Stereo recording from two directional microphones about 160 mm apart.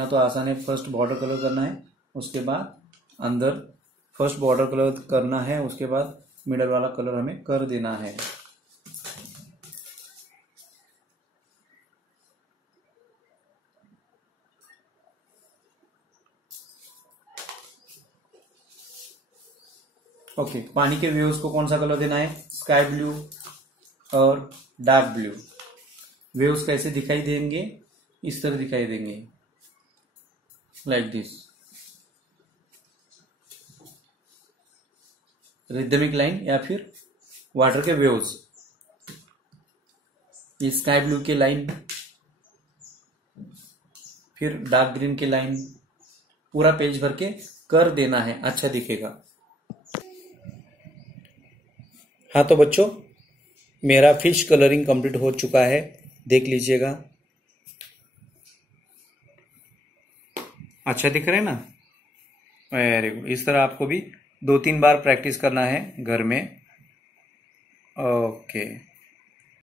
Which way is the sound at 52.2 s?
10° right (ahead or behind).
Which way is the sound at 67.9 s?
10° right (ahead or behind).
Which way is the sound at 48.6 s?
20° right (ahead or behind).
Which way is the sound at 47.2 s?
30° right (ahead or behind).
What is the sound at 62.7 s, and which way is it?
Speech, 10° right (ahead or behind).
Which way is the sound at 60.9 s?
10° right (ahead or behind).